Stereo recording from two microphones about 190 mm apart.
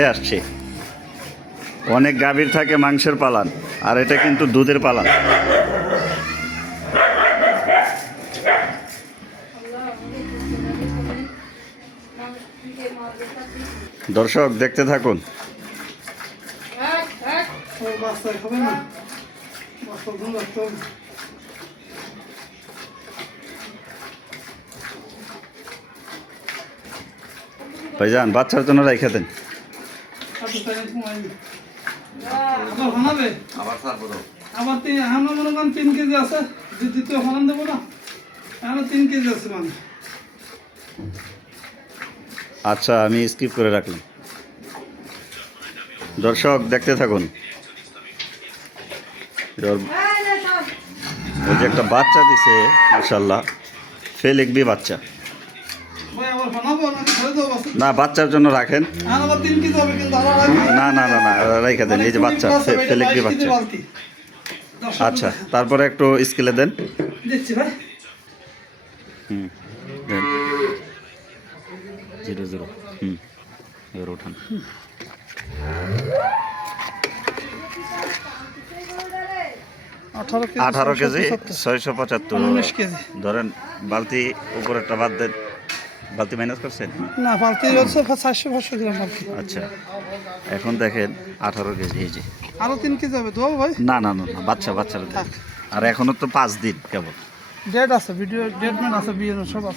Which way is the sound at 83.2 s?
Centre (ahead or behind).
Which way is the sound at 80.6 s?
5° right (ahead or behind).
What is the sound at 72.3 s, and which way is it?
Speech, 5° right (ahead or behind).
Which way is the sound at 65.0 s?
Centre (ahead or behind).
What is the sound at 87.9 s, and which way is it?
Speech, 40° left (ahead or behind).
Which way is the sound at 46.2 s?
5° left (ahead or behind).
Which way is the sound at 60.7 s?
Centre (ahead or behind).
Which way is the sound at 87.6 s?
20° left (ahead or behind).